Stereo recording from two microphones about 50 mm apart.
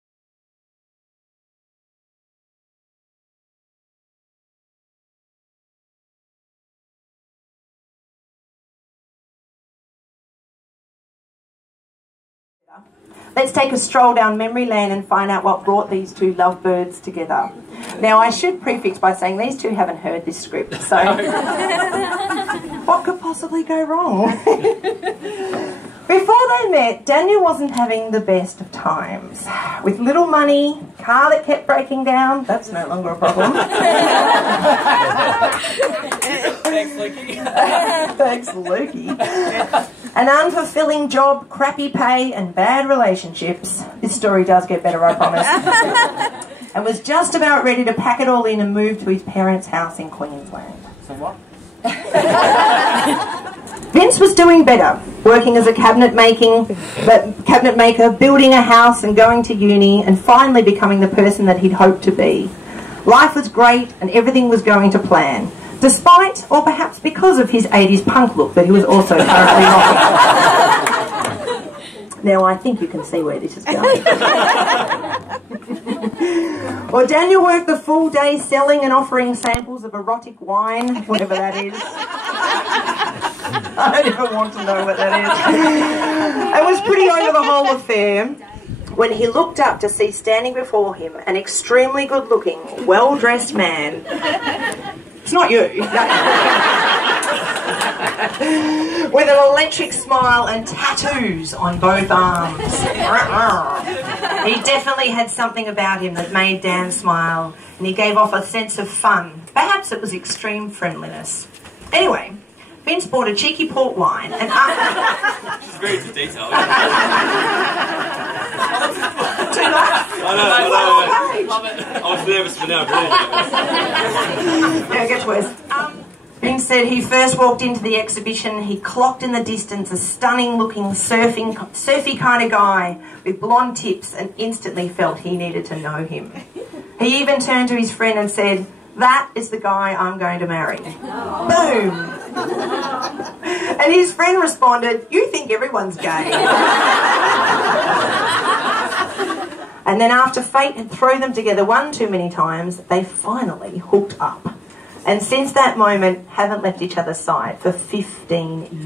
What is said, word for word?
Let's take a stroll down memory lane and find out what brought these two lovebirds together. Now, I should prefix by saying these two haven't heard this script, so what could possibly go wrong? Before they met, Daniel wasn't having the best of times. With little money, car that kept breaking down, that's no longer a problem. Thanks, Lukey. Thanks, Lukey. An unfulfilling job, crappy pay, and bad relationships. This story does get better, I promise. And was just about ready to pack it all in and move to his parents' house in Queensland. So what? Vince was doing better, working as a cabinet making, but cabinet maker, building a house and going to uni, and finally becoming the person that he'd hoped to be. Life was great and everything was going to plan, despite, or perhaps because of his eighties punk look that he was also currently rocking. Now, I think you can see where this is going. Well, Daniel worked the full day selling and offering samples of erotic wine, whatever that is. I don't even want to know what that is. And was pretty over the whole affair when he looked up to see standing before him an extremely good-looking, well-dressed man. It's not you. No. With an electric smile and tattoos on both arms. He definitely had something about him that made Dan smile, and he gave off a sense of fun. Perhaps it was extreme friendliness. Anyway, Vince bought a cheeky port wine and up. She's very into detail. Too much? I know, I know. Love it. I was nervous for now, but yeah, it gets worse. Um, Vince said he first walked into the exhibition, he clocked in the distance a stunning looking surfing, surfy kind of guy with blonde tips and instantly felt he needed to know him. He even turned to his friend and said, "That is the guy I'm going to marry." Oh. Boom. And his friend responded, "You think everyone's gay." And then after fate had thrown them together one too many times, they finally hooked up. And since that moment, haven't left each other's side for fifteen years.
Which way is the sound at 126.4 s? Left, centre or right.
Left.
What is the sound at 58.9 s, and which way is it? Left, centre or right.
Speech, left.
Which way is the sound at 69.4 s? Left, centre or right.
Left.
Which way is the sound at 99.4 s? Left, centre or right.
Left.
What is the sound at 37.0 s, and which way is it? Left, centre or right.
A woman's voice, right.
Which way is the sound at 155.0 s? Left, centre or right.
Left.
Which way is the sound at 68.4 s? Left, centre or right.
Left.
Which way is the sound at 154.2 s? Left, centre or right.
Centre.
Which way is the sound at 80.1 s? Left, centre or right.
Left.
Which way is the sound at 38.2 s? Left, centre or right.
Left.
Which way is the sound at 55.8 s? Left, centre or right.
Left.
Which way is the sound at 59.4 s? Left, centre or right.
Left.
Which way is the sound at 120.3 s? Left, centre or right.
Left.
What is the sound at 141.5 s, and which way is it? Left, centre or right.
Speech, left.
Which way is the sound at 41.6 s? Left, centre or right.
Left.